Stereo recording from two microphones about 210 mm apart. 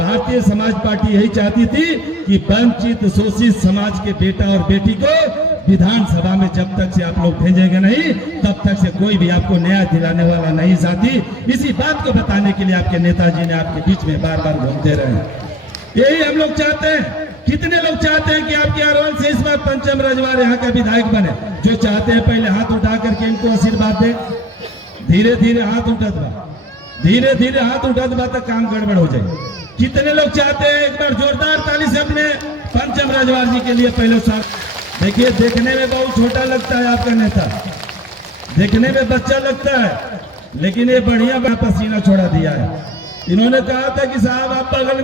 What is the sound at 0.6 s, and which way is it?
A man's voice, 55° right (ahead or behind).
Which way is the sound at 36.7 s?
55° right (ahead or behind).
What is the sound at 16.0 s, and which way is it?
A man's voice, 55° right (ahead or behind).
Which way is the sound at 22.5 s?
55° right (ahead or behind).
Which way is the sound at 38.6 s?
50° right (ahead or behind).